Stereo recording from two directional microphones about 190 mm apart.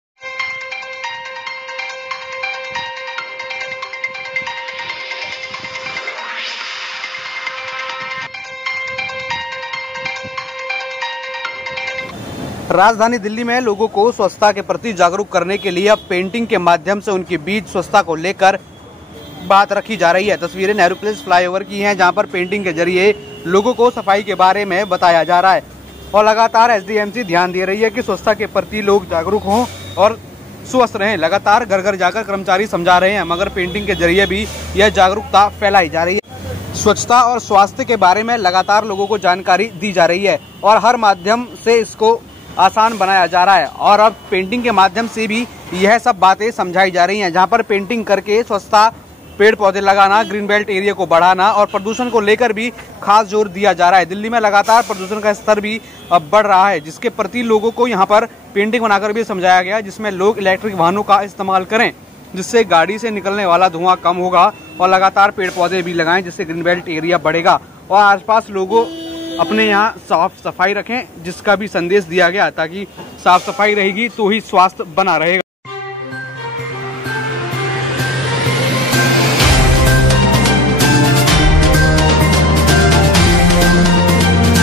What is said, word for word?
राजधानी दिल्ली में लोगों को स्वच्छता के प्रति जागरूक करने के लिए अब पेंटिंग के माध्यम से उनके बीच स्वच्छता को लेकर बात रखी जा रही है। तस्वीरें नेहरू प्लेस फ्लाईओवर की हैं, जहां पर पेंटिंग के जरिए लोगों को सफाई के बारे में बताया जा रहा है और लगातार एसडीएमसी ध्यान दे रही है कि स्वच्छता के प्रति लोग जागरूक हों और स्वस्थ रहें। लगातार घर घर जाकर कर्मचारी समझा रहे हैं, मगर पेंटिंग के जरिए भी यह जागरूकता फैलाई जा रही है। स्वच्छता और स्वास्थ्य के बारे में लगातार लोगों को जानकारी दी जा रही है और हर माध्यम से इसको आसान बनाया जा रहा है और अब पेंटिंग के माध्यम से भी यह सब बातें समझाई जा रही हैं, जहां पर पेंटिंग करके स्वच्छता, पेड़ पौधे लगाना, ग्रीन बेल्ट एरिया को बढ़ाना और प्रदूषण को लेकर भी खास जोर दिया जा रहा है। दिल्ली में लगातार प्रदूषण का स्तर भी अब बढ़ रहा है, जिसके प्रति लोगों को यहां पर पेंटिंग बनाकर भी समझाया गया, जिसमें लोग इलेक्ट्रिक वाहनों का इस्तेमाल करें, जिससे गाड़ी से निकलने वाला धुआं कम होगा और लगातार पेड़ पौधे भी लगाएं, जिससे ग्रीन बेल्ट एरिया बढ़ेगा और आसपास लोगों अपने यहाँ साफ सफाई रखें, जिसका भी संदेश दिया गया, ताकि साफ सफाई रहेगी तो ही स्वास्थ्य बना रहेगा।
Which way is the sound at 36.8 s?
25° left (ahead or behind).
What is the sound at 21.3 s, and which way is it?
Speech, 5° right (ahead or behind).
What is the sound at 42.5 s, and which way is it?
Speech, 10° left (ahead or behind).